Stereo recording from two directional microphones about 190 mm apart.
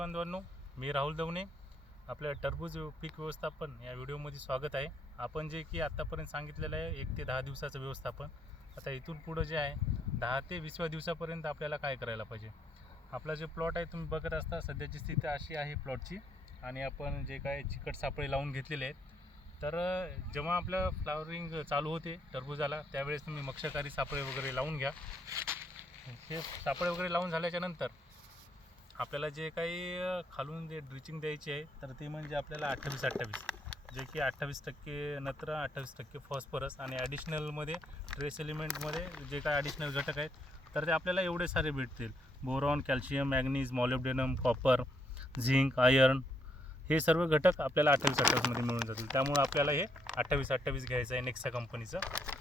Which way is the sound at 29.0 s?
Centre (ahead or behind).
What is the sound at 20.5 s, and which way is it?
Speech, 15° right (ahead or behind).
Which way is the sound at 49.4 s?
15° right (ahead or behind).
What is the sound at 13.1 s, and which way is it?
Speech, 15° right (ahead or behind).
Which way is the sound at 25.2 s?
15° right (ahead or behind).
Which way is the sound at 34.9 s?
Centre (ahead or behind).